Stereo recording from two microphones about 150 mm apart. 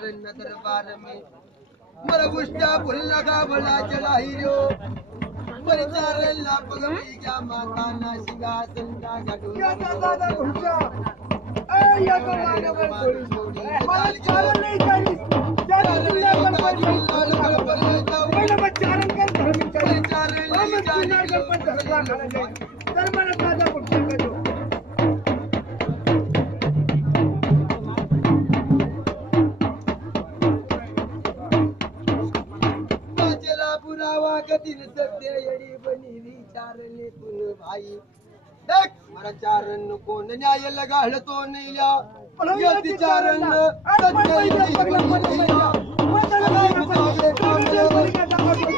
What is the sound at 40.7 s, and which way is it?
Speech, 45° left (ahead or behind).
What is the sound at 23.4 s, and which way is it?
Music, 90° left.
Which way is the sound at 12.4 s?
80° left.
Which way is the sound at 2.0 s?
90° left.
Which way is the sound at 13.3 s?
45° left (ahead or behind).